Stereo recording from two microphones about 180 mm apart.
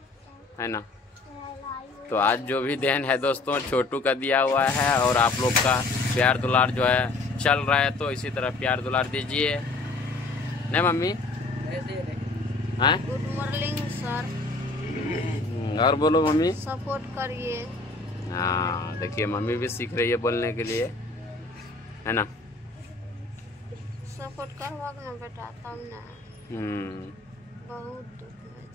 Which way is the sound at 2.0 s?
10° left (ahead or behind).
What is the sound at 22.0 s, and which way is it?
Speech, 15° left (ahead or behind).